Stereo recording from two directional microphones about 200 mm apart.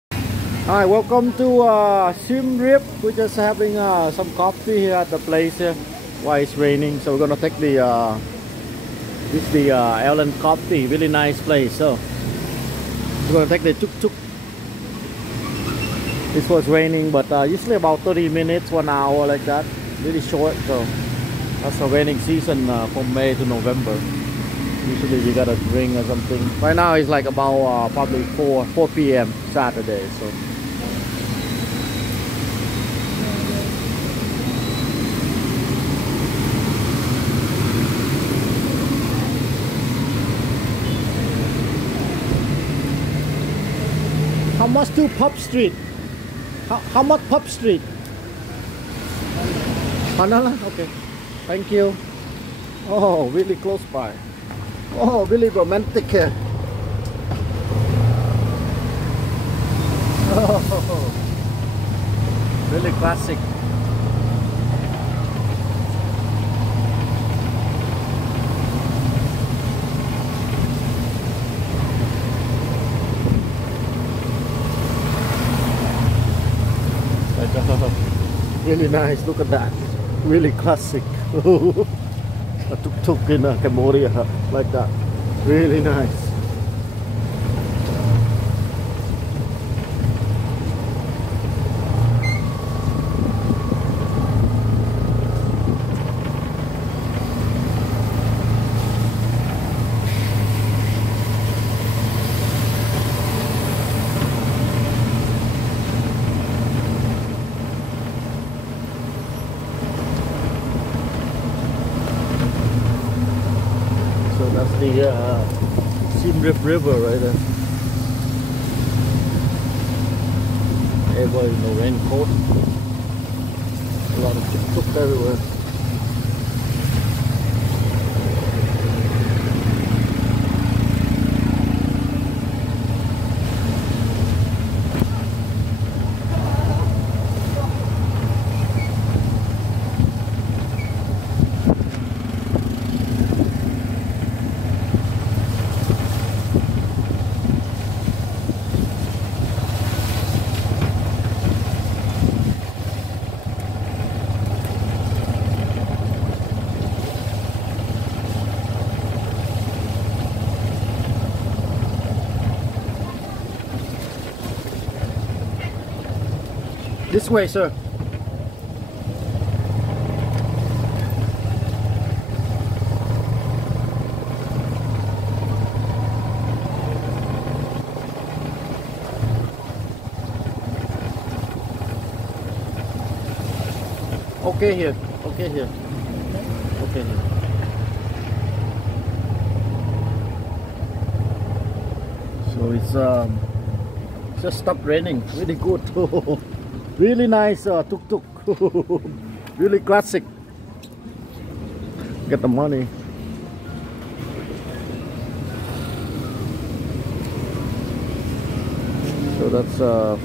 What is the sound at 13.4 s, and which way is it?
Speech, 40° right (ahead or behind).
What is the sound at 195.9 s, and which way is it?
Speech, 25° right (ahead or behind).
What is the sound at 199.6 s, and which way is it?
A man's voice, 10° left (ahead or behind).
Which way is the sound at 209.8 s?
15° right (ahead or behind).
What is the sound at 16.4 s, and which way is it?
Speech, 10° right (ahead or behind).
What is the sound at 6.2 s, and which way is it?
Speech, centre (ahead or behind).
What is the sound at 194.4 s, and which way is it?
Speech, 5° right (ahead or behind).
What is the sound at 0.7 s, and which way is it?
Speech, 5° right (ahead or behind).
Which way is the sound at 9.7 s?
15° right (ahead or behind).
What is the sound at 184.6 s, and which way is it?
Speech, centre (ahead or behind).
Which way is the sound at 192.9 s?
10° right (ahead or behind).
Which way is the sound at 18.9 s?
20° right (ahead or behind).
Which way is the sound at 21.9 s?
10° right (ahead or behind).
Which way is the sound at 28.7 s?
10° right (ahead or behind).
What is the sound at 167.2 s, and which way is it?
Speech, centre (ahead or behind).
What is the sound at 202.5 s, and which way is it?
Speech, 15° right (ahead or behind).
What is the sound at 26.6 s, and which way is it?
Speech, 10° right (ahead or behind).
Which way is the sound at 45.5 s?
40° right (ahead or behind).